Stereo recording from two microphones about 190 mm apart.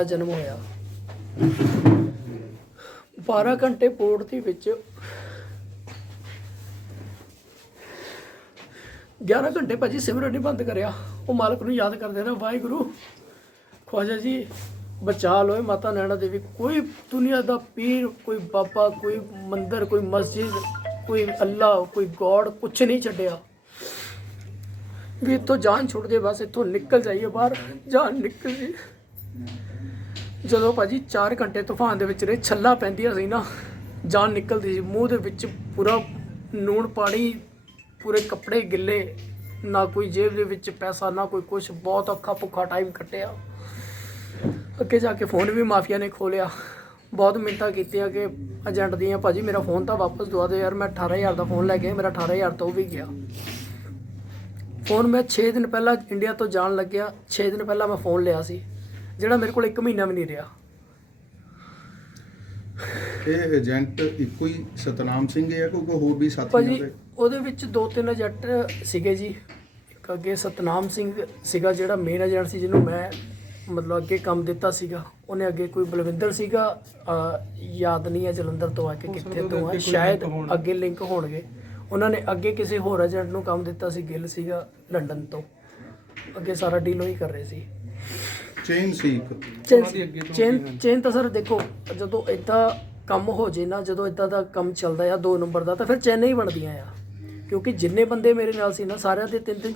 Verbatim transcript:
ਜਨਮ ਹੋਇਆ। ਬਾਰਾਂ ਘੰਟੇ ਪੋਰਟ ਦੇ ਵਿੱਚ ਗਿਆਰਾਂ ਘੰਟੇ ਭਾਜੀ ਸਿਮਰਨ ਨਹੀਂ ਬੰਦ ਕਰਿਆ। ਉਹ ਮਾਲਕ ਨੂੰ ਯਾਦ ਕਰਦੇ ਰਹੇ, ਵਾਹਿਗੁਰੂ ਖਵਾਜਾ ਜੀ ਬਚਾ ਲਓ ਮਾਤਾ ਨੈਣਾ ਦੇਵੀ। ਕੋਈ ਦੁਨੀਆ ਦਾ ਪੀਰ, ਕੋਈ ਬਾਬਾ, ਕੋਈ ਮੰਦਰ, ਕੋਈ ਮਸਜਿਦ, ਕੋਈ ਅੱਲਾ, ਕੋਈ ਗੋਡ ਕੁਛ ਨਹੀਂ ਛੱਡਿਆ ਵੀ ਇੱਥੋਂ ਜਾਨ ਛੁੱਟ ਜੇ, ਬਸ ਇੱਥੋਂ ਨਿਕਲ ਜਾਈਏ ਬਾਹਰ, ਜਾਨ ਨਿਕਲ ਜੀ। ਜਦੋਂ ਭਾਜੀ ਚਾਰ ਘੰਟੇ ਤੂਫਾਨ ਦੇ ਵਿੱਚ ਰਹੇ, ਛੱਲਾ ਪੈਂਦੀਆਂ ਸੀ ਨਾ, ਜਾਨ ਨਿਕਲਦੀ ਸੀ। ਮੂੰਹ ਦੇ ਵਿੱਚ ਪੂਰਾ ਨੂਣ ਪਾਣੀ, ਪੂਰੇ ਕੱਪੜੇ ਗਿੱਲੇ, ਨਾ ਕੋਈ ਜੇਬ ਦੇ ਵਿੱਚ ਪੈਸਾ, ਨਾ ਕੋਈ ਕੁਛ। ਬਹੁਤ ਔਖਾ ਭੁੱਖਾ ਟਾਈਮ ਕੱਟਿਆ। ਅੱਗੇ ਜਾ ਕੇ ਫ਼ੋਨ ਵੀ ਮਾਫੀਆ ਨੇ ਖੋਲਿਆ। ਬਹੁਤ ਮਿੰਨਤਾਂ ਕੀਤੀਆਂ ਕਿ ਏਜੰਟ ਦੀਆਂ, ਭਾਜੀ ਮੇਰਾ ਫ਼ੋਨ ਤਾਂ ਵਾਪਸ ਦਵਾ ਦਿਓ ਯਾਰ, ਮੈਂ ਅਠਾਰਾਂ ਹਜ਼ਾਰ ਦਾ ਫ਼ੋਨ ਲੈ ਕੇ, ਮੇਰਾ ਅਠਾਰਾਂ ਹਜ਼ਾਰ ਤੋਂ ਵੀ ਗਿਆ ਫ਼ੋਨ। ਮੈਂ ਛੇ ਦਿਨ ਪਹਿਲਾਂ ਇੰਡੀਆ ਤੋਂ ਜਾਣ ਲੱਗਿਆ, ਛੇ ਦਿਨ ਪਹਿਲਾਂ ਮੈਂ ਫ਼ੋਨ ਲਿਆ ਸੀ, ਜਿਹੜਾ ਮੇਰੇ ਕੋਲ ਇੱਕ ਮਹੀਨਾ ਵੀ ਨਹੀਂ ਰਿਹਾ। ਇਹ ਏਜੰਟ ਇੱਕੋ ਹੀ ਸਤਨਾਮ ਸਿੰਘ ਹੈ ਕੋਈ ਹੋਰ ਵੀ ਸਾਥੀ ਭਾਜੀ? ਉਹਦੇ ਵਿੱਚ ਦੋ ਤਿੰਨ ਏਜੰਟ ਸੀਗੇ ਜੀ। ਇੱਕ ਅੱਗੇ ਸਤਨਾਮ ਸਿੰਘ ਸੀਗਾ ਜਿਹੜਾ ਮੇਨ ਏਜੰਟ ਸੀ, ਜਿਹਨੂੰ ਮੈਂ ਮਤਲਬ ਅੱਗੇ ਕੰਮ ਦਿੱਤਾ ਸੀਗਾ। ਉਹਨੇ ਅੱਗੇ ਕੋਈ ਬਲਵਿੰਦਰ ਸੀਗਾ, ਯਾਦ ਨਹੀਂ ਹੈ ਜਲੰਧਰ ਤੋਂ ਆ ਕੇ ਕਿੱਥੇ ਤੋਂ ਆ, ਸ਼ਾਇਦ ਅੱਗੇ ਲਿੰਕ ਹੋਣਗੇ। ਉਹਨਾਂ ਨੇ ਅੱਗੇ ਕਿਸੇ ਹੋਰ ਏਜੰਟ ਨੂੰ ਕੰਮ ਦਿੱਤਾ ਸੀ, ਗਿੱਲ ਸੀਗਾ ਲੰਡਨ ਤੋਂ। ਅੱਗੇ ਸਾਰਾ ਡੀਲ ਉਹੀ ਕਰ ਰਹੇ ਸੀ। ਚੇਨ ਸੀ ਚੇਨ ਚੇਨ ਤਾਂ ਸਰ ਦੇਖੋ, ਜਦੋਂ ਇੱਦਾਂ ਕੰਮ ਹੋ ਜੇ ਨਾ, ਜਦੋਂ ਇੱਦਾਂ ਦਾ ਕੰਮ ਚੱਲਦਾ ਆ ਦੋ ਨੰਬਰ ਦਾ, ਤਾਂ ਫਿਰ ਚੈਨਾਂ ਹੀ ਬਣਦੀਆਂ ਆ। ਕਿਉਂਕਿ ਜਿੰਨੇ ਬੰਦੇ ਮੇਰੇ ਨਾਲ ਸੀ ਨਾ, ਸਾਰਿਆਂ ਦੇ ਤਿੰਨ ਤਿੰਨ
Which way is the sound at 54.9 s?
5° left (ahead or behind).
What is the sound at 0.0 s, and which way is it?
Speech, 5° left (ahead or behind).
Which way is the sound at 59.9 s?
10° left (ahead or behind).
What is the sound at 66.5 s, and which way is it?
Speech, 10° left (ahead or behind).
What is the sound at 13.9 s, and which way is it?
Speech, 10° left (ahead or behind).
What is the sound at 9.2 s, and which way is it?
Speech, 5° left (ahead or behind).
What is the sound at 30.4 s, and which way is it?
A man's voice, 5° left (ahead or behind).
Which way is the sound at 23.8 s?
5° left (ahead or behind).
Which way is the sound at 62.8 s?
5° left (ahead or behind).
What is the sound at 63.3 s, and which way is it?
Speech, 65° left (ahead or behind).